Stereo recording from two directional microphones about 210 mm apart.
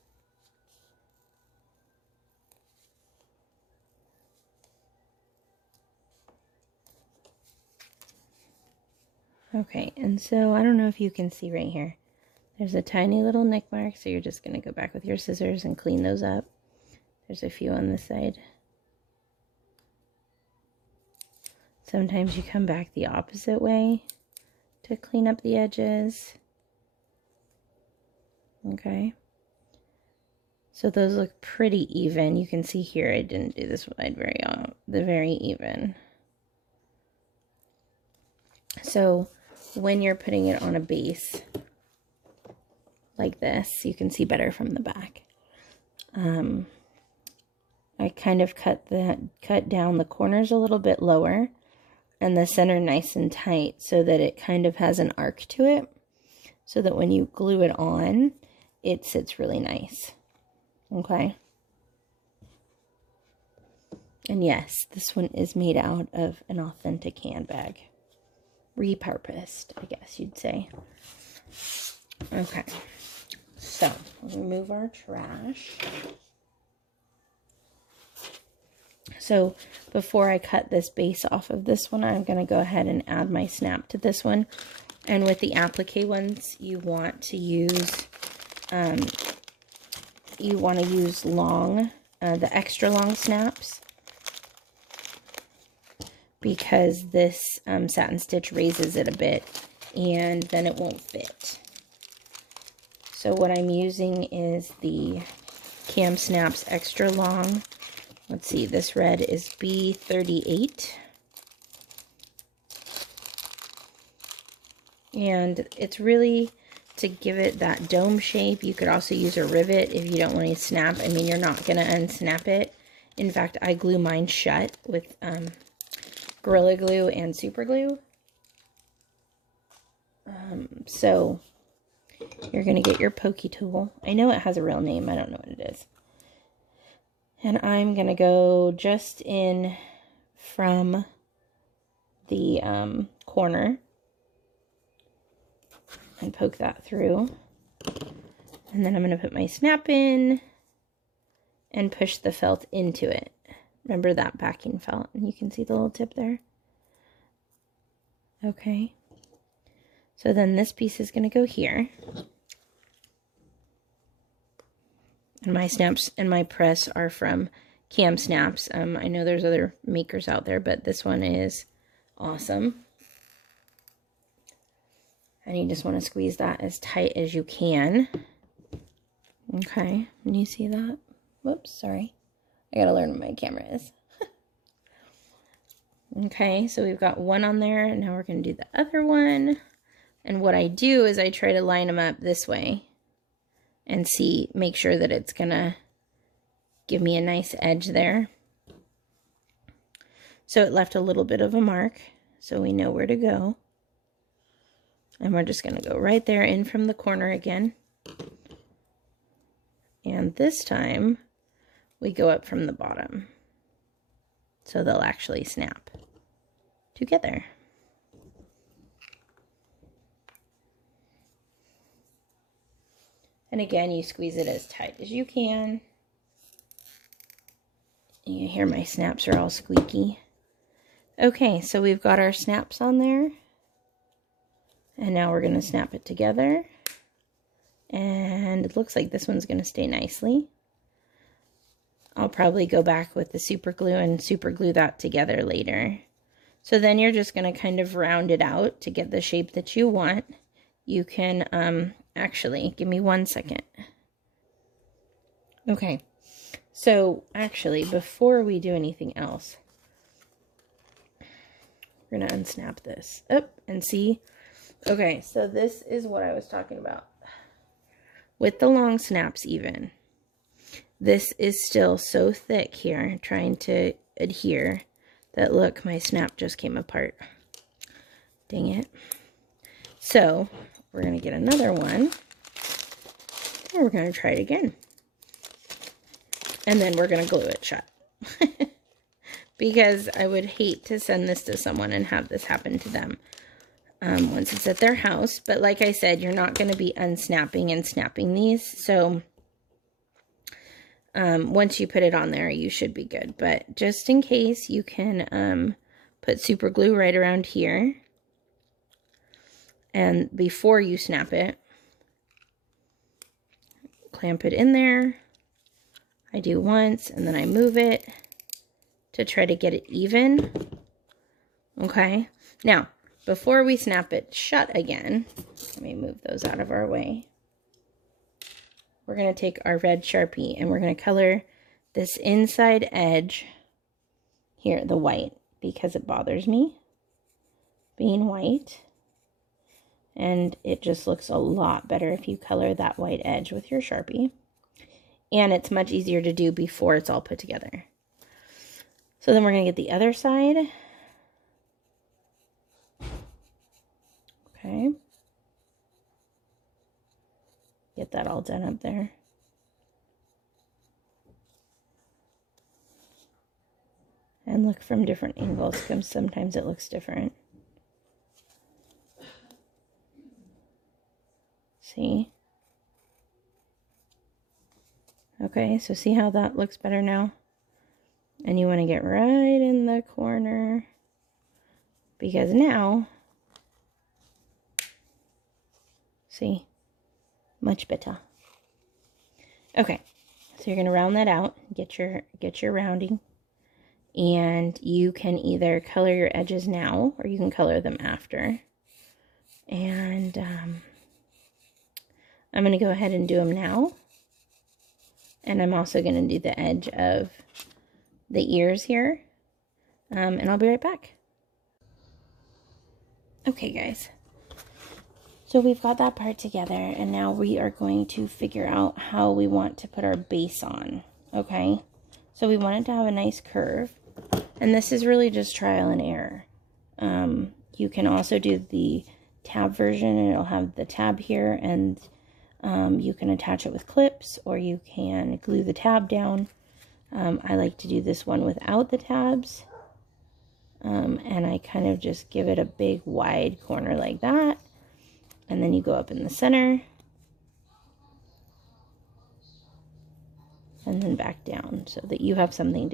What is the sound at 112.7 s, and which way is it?
Crumpling, 20° right (ahead or behind).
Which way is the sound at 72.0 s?
50° right (ahead or behind).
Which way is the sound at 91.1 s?
45° right (ahead or behind).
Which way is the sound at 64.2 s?
40° right (ahead or behind).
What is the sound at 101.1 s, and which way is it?
Speech, 30° right (ahead or behind).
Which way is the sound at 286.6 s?
55° right (ahead or behind).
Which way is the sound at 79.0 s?
40° right (ahead or behind).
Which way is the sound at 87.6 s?
15° right (ahead or behind).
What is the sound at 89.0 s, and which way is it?
Crumpling, 5° right (ahead or behind).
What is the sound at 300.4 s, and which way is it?
Speech, 50° right (ahead or behind).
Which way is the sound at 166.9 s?
55° right (ahead or behind).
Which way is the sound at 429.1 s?
35° right (ahead or behind).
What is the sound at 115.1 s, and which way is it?
Speech, 50° right (ahead or behind).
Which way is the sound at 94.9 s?
5° right (ahead or behind).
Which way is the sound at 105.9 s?
50° right (ahead or behind).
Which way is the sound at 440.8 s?
35° right (ahead or behind).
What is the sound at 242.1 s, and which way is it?
Speech, 50° right (ahead or behind).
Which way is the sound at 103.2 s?
45° right (ahead or behind).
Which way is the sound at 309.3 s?
50° right (ahead or behind).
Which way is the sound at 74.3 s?
50° right (ahead or behind).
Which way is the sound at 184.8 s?
50° right (ahead or behind).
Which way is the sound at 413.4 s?
40° right (ahead or behind).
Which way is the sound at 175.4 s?
45° right (ahead or behind).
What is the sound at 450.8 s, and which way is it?
Speech, 30° right (ahead or behind).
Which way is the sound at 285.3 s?
50° right (ahead or behind).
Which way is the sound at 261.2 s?
40° right (ahead or behind).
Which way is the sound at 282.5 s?
15° right (ahead or behind).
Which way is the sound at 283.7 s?
45° right (ahead or behind).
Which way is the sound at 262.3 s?
40° right (ahead or behind).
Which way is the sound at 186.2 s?
55° right (ahead or behind).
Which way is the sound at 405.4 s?
40° right (ahead or behind).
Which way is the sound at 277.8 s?
50° right (ahead or behind).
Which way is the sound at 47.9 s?
40° right (ahead or behind).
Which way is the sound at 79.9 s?
40° right (ahead or behind).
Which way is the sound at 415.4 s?
30° right (ahead or behind).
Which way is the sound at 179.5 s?
55° right (ahead or behind).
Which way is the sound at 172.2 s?
50° right (ahead or behind).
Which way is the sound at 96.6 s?
45° right (ahead or behind).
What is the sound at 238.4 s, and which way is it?
Speech, 45° right (ahead or behind).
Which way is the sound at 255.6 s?
45° right (ahead or behind).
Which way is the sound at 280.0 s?
45° right (ahead or behind).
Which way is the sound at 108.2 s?
50° right (ahead or behind).